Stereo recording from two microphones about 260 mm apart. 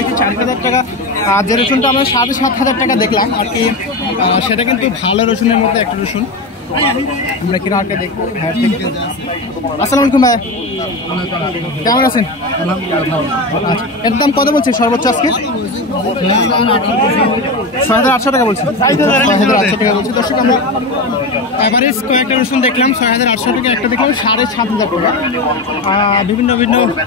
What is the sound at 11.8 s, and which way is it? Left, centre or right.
Speech, left.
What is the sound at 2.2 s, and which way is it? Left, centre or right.
Speech, left.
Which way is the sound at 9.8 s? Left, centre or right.
Centre.